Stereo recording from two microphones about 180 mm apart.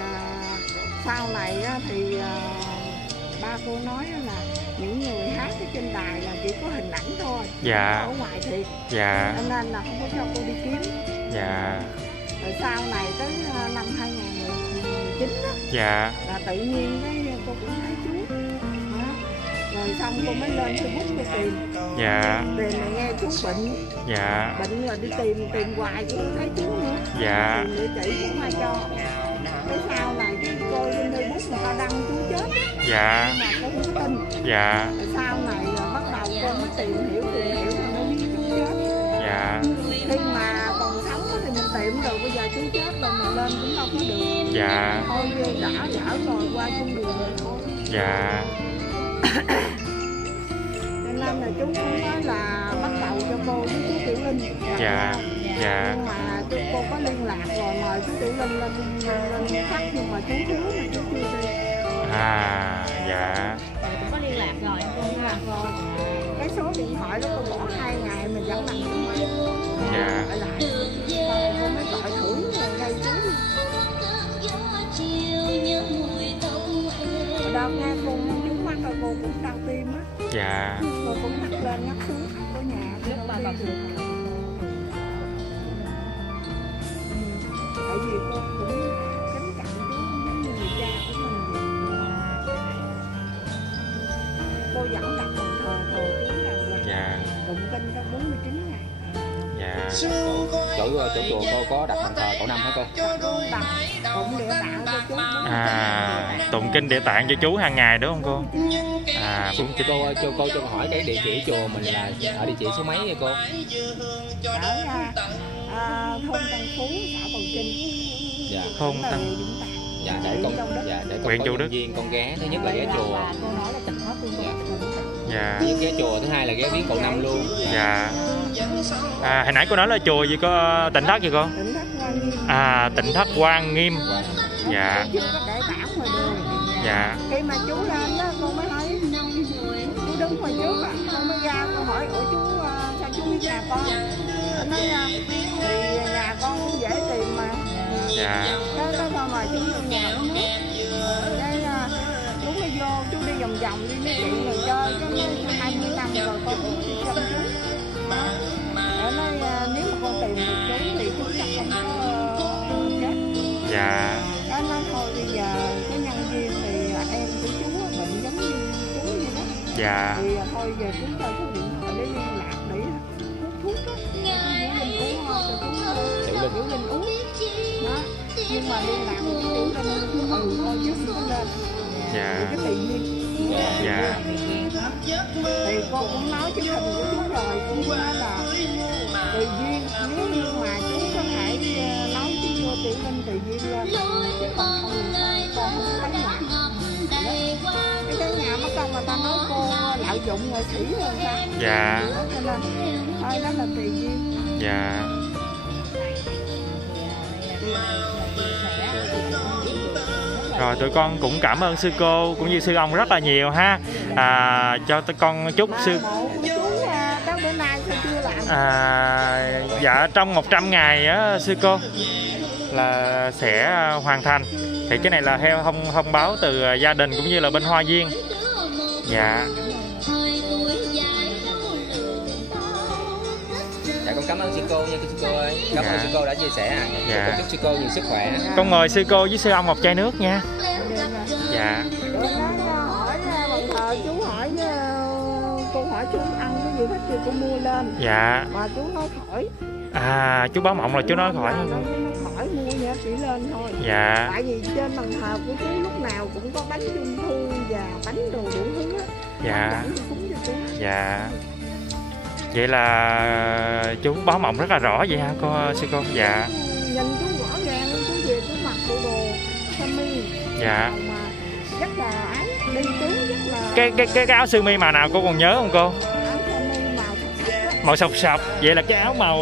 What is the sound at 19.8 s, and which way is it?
Speech, 10° right (ahead or behind).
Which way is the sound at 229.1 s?
20° left (ahead or behind).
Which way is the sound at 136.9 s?
Centre (ahead or behind).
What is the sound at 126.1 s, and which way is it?
Speech, 55° right (ahead or behind).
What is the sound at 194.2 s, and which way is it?
Music, 25° right (ahead or behind).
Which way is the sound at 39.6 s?
10° right (ahead or behind).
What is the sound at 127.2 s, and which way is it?
Speech, 20° right (ahead or behind).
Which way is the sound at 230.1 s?
25° right (ahead or behind).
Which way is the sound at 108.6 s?
25° right (ahead or behind).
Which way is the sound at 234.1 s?
55° right (ahead or behind).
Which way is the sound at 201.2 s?
5° right (ahead or behind).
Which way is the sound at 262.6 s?
15° left (ahead or behind).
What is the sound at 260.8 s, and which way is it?
Speech, 10° left (ahead or behind).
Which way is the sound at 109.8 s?
30° right (ahead or behind).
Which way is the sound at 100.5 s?
25° right (ahead or behind).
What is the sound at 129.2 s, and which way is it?
Speech, centre (ahead or behind).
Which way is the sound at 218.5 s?
20° left (ahead or behind).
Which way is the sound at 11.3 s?
5° left (ahead or behind).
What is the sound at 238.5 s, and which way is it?
Speech, 10° left (ahead or behind).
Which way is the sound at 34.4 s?
Centre (ahead or behind).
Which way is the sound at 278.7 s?
25° left (ahead or behind).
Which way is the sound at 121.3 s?
5° right (ahead or behind).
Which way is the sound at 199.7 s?
25° right (ahead or behind).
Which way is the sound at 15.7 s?
Centre (ahead or behind).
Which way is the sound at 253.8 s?
10° left (ahead or behind).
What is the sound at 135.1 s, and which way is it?
Music, 25° right (ahead or behind).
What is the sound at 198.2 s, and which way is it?
Music, 5° right (ahead or behind).